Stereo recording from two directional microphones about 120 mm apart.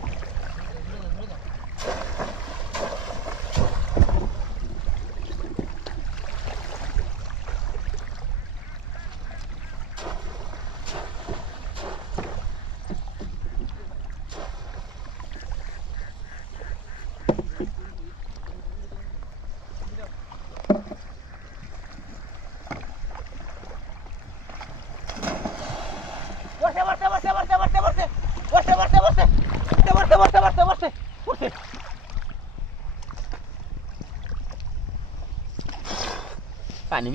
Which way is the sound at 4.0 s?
60° left (ahead or behind).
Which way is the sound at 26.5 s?
15° right (ahead or behind).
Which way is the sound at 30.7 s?
40° right (ahead or behind).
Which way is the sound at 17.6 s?
50° left (ahead or behind).